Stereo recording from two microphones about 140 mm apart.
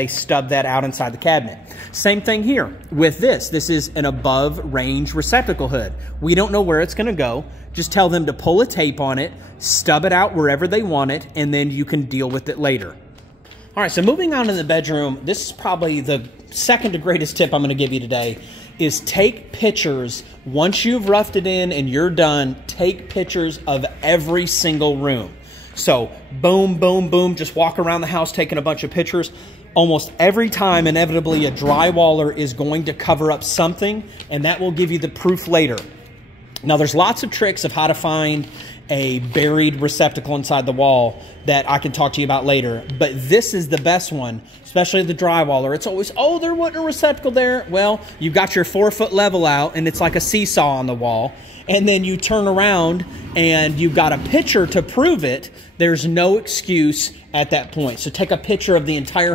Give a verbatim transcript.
They stub that out inside the cabinet. Same thing here with this. This is an above range receptacle hood. We don't know where it's going to go. Just tell them to pull a tape on it, stub it out wherever they want it, and then you can deal with it later. All right, so moving on to the bedroom, this is probably the second to greatest tip I'm going to give you today, is take pictures. Once you've roughed it in and you're done, take pictures of every single room. So boom, boom, boom, just walk around the house taking a bunch of pictures. Almost every time, inevitably, a drywaller is going to cover up something, and that will give you the proof later. Now, there's lots of tricks of how to find a buried receptacle inside the wall that I can talk to you about later, but this is the best one, especially the drywaller. It's always, oh, there wasn't a receptacle there. Well, you've got your four-foot level out, and it's like a seesaw on the wall, and then you turn around, and you've got a picture to prove it. There's no excuse at that point. So take a picture of the entire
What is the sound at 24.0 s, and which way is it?
Speech, 25° left (ahead or behind).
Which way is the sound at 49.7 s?
20° left (ahead or behind).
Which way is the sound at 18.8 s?
25° left (ahead or behind).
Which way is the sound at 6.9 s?
Centre (ahead or behind).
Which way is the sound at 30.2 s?
20° left (ahead or behind).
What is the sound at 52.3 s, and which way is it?
Speech, 35° left (ahead or behind).